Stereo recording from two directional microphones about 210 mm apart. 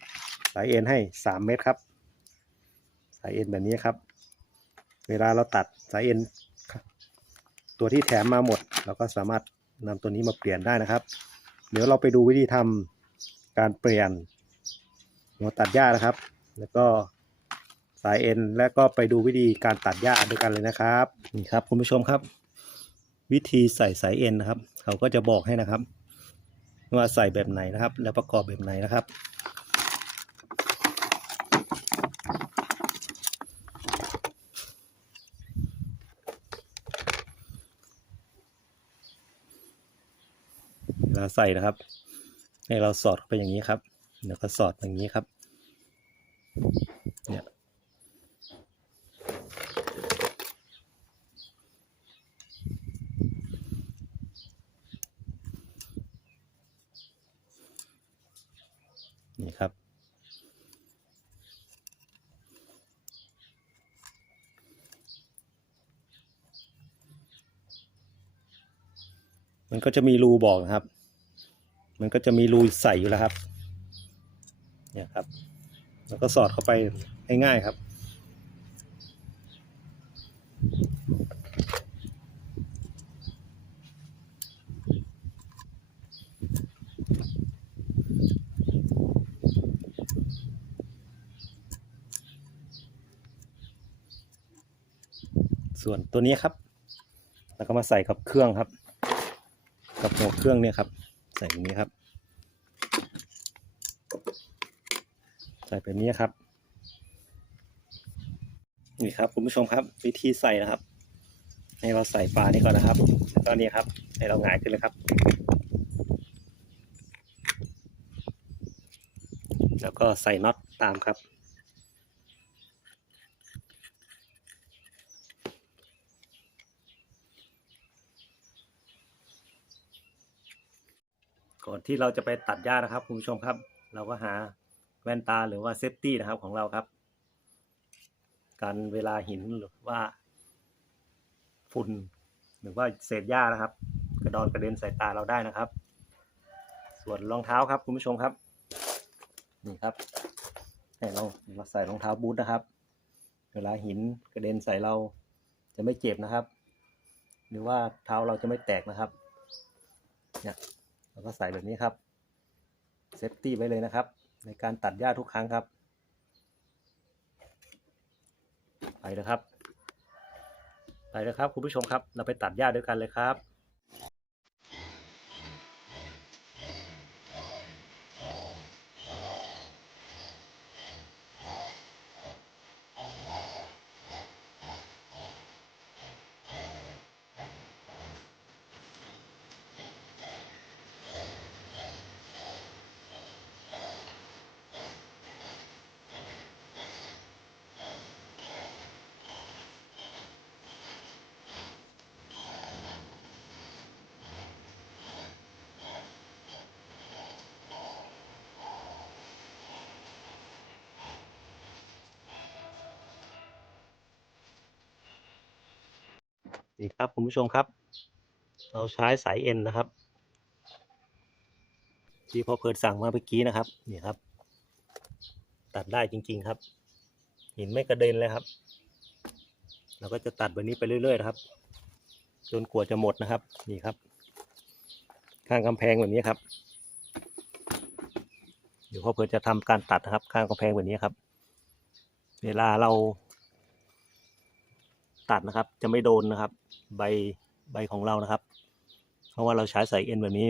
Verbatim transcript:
สายเอ็นให้สามเมตรครับสายเอ็นแบบนี้ครับเวลาเราตัดสายเอ็นตัวที่แถมมาหมดเราก็สามารถนำตัวนี้มาเปลี่ยนได้นะครับเดี๋ยวเราไปดูวิธีทำการเปลี่ยนหัวตัดหญ้านะครับแล้วก็สายเอ็นแล้วก็ไปดูวิธีการตัดหญ้าด้วยกันเลยนะครับนี่ครับคุณผู้ชมครับวิธีใส่สายเอ็นนะครับเขาก็จะบอกให้นะครับว่าใส่แบบไหนนะครับแล้วประกอบแบบไหนนะครับเวลาใส่นะครับให้เราสอดเข้าไปอย่างนี้ครับแล้วก็สอดอย่างนี้ครับเนี่ยนี่ครับมันก็จะมีรูบอกนะครับมันก็จะมีรูใส่อยู่แล้วครับเนี่ยครับแล้วก็สอดเข้าไปง่ายๆครับส่วนตัวนี้ครับแล้วก็มาใส่กับเครื่องครับกับหัวเครื่องเนี่ยครับใส่แบบนี้ครับใส่แบบนี้ครับนี่ครับคุณผู้ชมครับวิธีใส่นะครับให้เราใส่ปลานี่ก่อนนะครับแล้วก็นี่ครับให้เราหงายขึ้นเลยครับแล้วก็ใส่น็อตตามครับก่อนที่เราจะไปตัดหญ้านะครับคุณผู้ชมครับเราก็หาแว่นตาหรือว่าเซฟตี้นะครับของเราครับการเวลาหินหรือว่าฝุ่นหรือว่าเศษหญ้านะครับกระดอนกระเด็นใส่ตาเราได้นะครับส่วนรองเท้าครับคุณผู้ชมครับนี่ครับให้เรามาใส่รองเท้าบูทนะครับเวลาหินกระเด็นใส่เราจะไม่เจ็บนะครับหรือว่าเท้าเราจะไม่แตกนะครับเนี่ยเราก็ใส่แบบนี้ครับเซฟตี้ไว้เลยนะครับในการตัดหญ้าทุกครั้งครับไปเลยครับไปเลยครับคุณผู้ชมครับเราไปตัดหญ้าด้วยกันเลยครับนี่ครับคุณผู้ชมครับเราใช้สายเอ็นนะครับที่พ่อเพิร์ดสั่งมาเมื่อกี้นะครับนี่ครับตัดได้จริงๆครับหินไม่กระเด็นเลยครับเราก็จะตัดแบบนี้ไปเรื่อยๆนะครับจนกว่าจะหมดนะครับนี่ครับข้างกำแพงแบบนี้ครับเดี๋ยวพ่อเพิร์ดจะทำการตัดนะครับข้างกำแพงแบบนี้ครับเวลาเราตัดนะครับจะไม่โดนนะครับใบใบของเรานะครับเพราะว่าเราใช้สายเอ็นแบบนี้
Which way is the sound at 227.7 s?
Centre (ahead or behind).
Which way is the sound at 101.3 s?
Centre (ahead or behind).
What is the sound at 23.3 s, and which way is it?
Speech, 35° right (ahead or behind).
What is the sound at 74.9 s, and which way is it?
Speech, 25° right (ahead or behind).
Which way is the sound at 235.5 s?
Centre (ahead or behind).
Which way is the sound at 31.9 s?
5° left (ahead or behind).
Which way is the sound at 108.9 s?
40° right (ahead or behind).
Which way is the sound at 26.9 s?
30° right (ahead or behind).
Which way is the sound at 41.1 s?
30° right (ahead or behind).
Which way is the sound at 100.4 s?
25° right (ahead or behind).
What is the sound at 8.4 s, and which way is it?
Speech, centre (ahead or behind).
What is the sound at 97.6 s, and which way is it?
Speech, 10° right (ahead or behind).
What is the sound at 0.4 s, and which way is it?
Speech, 15° right (ahead or behind).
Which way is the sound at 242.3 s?
Centre (ahead or behind).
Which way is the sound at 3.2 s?
10° right (ahead or behind).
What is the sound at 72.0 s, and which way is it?
Speech, 30° right (ahead or behind).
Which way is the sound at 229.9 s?
Centre (ahead or behind).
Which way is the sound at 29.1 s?
15° right (ahead or behind).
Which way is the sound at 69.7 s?
30° right (ahead or behind).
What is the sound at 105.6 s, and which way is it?
Speech, 20° right (ahead or behind).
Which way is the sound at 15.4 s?
20° right (ahead or behind).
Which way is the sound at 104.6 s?
Centre (ahead or behind).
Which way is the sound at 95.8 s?
25° right (ahead or behind).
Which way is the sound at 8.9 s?
15° right (ahead or behind).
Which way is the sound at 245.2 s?
Centre (ahead or behind).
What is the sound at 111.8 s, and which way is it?
Speech, 40° right (ahead or behind).